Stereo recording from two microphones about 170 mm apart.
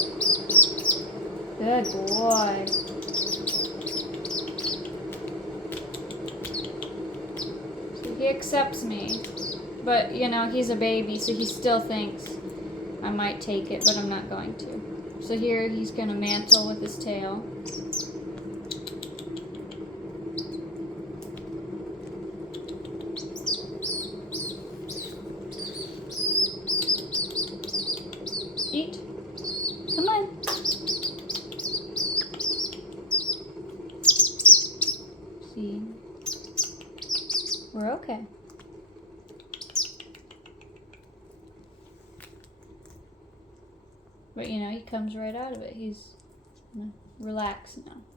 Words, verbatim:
Good boy. So he accepts me. But, you know, he's a baby, so he still thinks I might take it, but I'm not going to. So here he's going to mantle with his tail. Eat. Come on. See? We're okay. But, you know, he comes right out of it. He's relaxed now.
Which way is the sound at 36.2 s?
5° left (ahead or behind).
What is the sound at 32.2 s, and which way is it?
Chirp, 5° left (ahead or behind).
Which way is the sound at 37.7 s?
25° left (ahead or behind).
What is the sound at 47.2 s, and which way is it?
Speech, 30° left (ahead or behind).